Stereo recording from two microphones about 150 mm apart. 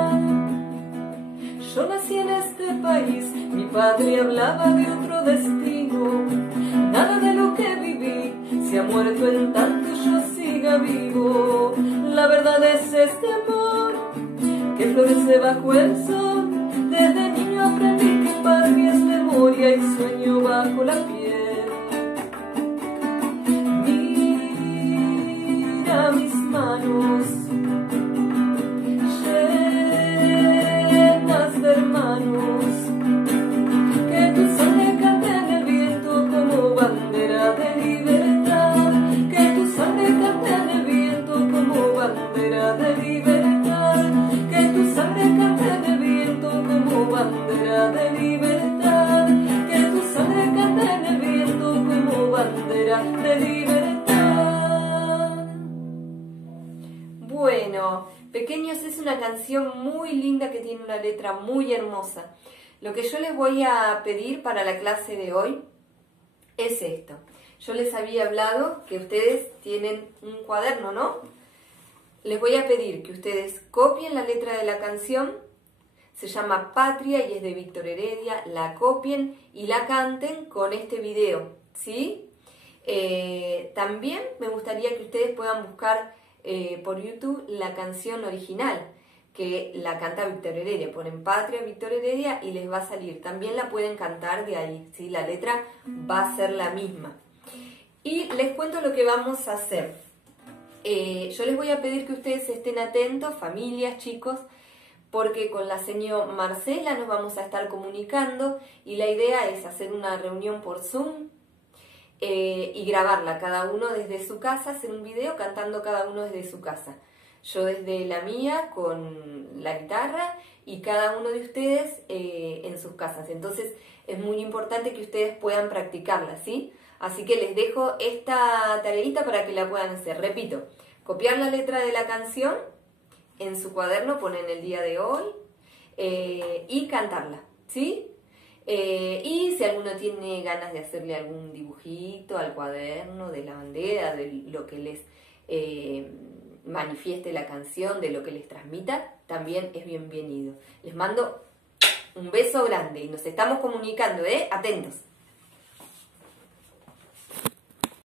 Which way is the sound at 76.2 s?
Centre (ahead or behind).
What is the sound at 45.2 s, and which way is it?
Music, centre (ahead or behind).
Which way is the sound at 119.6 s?
Centre (ahead or behind).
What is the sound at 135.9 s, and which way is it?
Speech, centre (ahead or behind).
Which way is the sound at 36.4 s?
Centre (ahead or behind).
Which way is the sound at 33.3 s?
Centre (ahead or behind).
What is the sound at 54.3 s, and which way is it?
Music, 30° right (ahead or behind).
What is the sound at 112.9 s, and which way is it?
A woman's voice, centre (ahead or behind).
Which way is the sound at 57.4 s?
Centre (ahead or behind).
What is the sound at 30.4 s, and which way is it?
Music, centre (ahead or behind).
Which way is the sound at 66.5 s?
Centre (ahead or behind).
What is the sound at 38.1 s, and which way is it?
Music, centre (ahead or behind).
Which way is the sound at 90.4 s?
Centre (ahead or behind).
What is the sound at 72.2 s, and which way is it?
A woman's voice, centre (ahead or behind).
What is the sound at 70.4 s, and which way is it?
A woman's voice, centre (ahead or behind).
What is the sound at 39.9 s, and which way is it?
Music, centre (ahead or behind).